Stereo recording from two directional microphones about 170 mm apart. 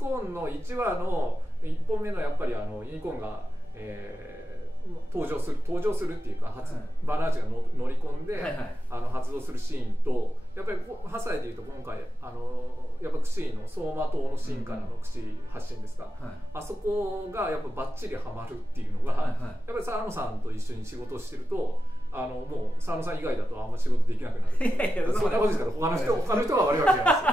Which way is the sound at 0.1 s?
15° right (ahead or behind).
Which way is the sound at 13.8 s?
10° right (ahead or behind).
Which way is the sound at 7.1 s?
15° right (ahead or behind).